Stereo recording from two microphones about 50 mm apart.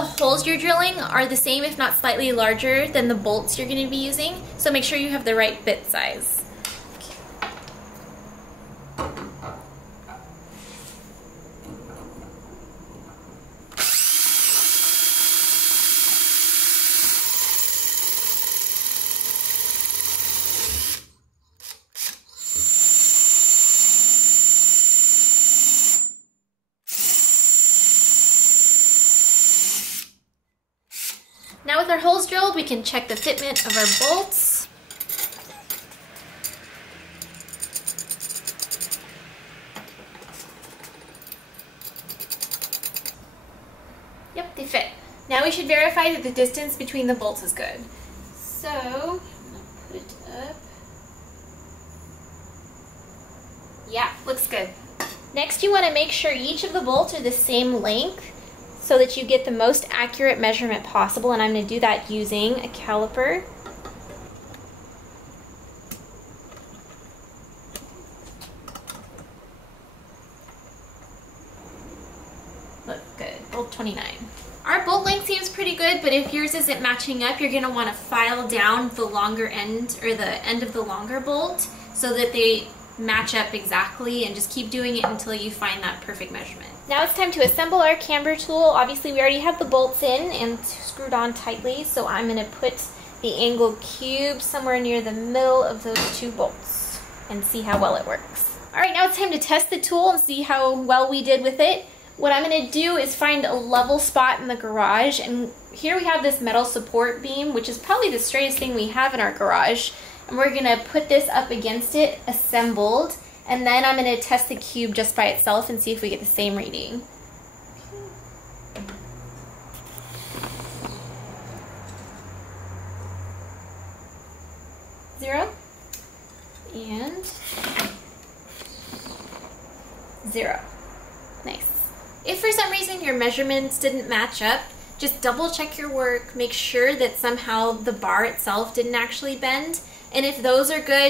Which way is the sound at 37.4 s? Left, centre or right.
Centre.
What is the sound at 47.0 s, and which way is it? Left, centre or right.
A woman's voice, centre.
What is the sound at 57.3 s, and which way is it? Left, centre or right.
A woman's voice, centre.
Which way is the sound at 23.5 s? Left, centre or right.
Centre.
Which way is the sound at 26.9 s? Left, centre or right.
Centre.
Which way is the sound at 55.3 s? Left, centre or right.
Centre.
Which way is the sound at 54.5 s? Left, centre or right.
Centre.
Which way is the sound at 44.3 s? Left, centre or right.
Centre.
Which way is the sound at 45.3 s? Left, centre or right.
Centre.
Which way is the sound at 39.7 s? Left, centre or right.
Centre.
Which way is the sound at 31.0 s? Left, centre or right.
Centre.